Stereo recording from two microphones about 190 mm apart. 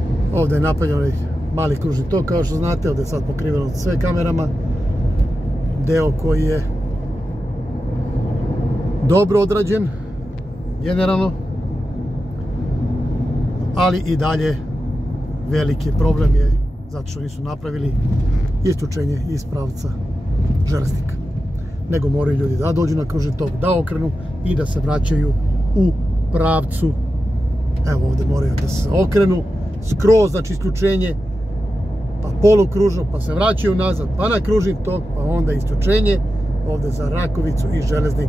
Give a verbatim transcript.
Ovdje je napravljen mali kružni tok, kao što znate, ovdje je sad pokriveno sve kamerama. Deo koji je dobro odrađen, generalno, ali i dalje veliki problem je zato što nisu napravili isključenje iz pravca železnika. Nego moraju ljudi da dođu na kružni tok, da okrenu i da se vraćaju u pravcu. Evo ovdje moraju da se okrenu skroz, znači isključenje, pa polukružno, pa se vraćaju nazad, pa na kružni tok, pa onda isključenje ovdje za Rakovicu i Železnik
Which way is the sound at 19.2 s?
15° right (ahead or behind).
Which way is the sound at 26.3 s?
10° right (ahead or behind).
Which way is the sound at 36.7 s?
15° right (ahead or behind).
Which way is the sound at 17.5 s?
Centre (ahead or behind).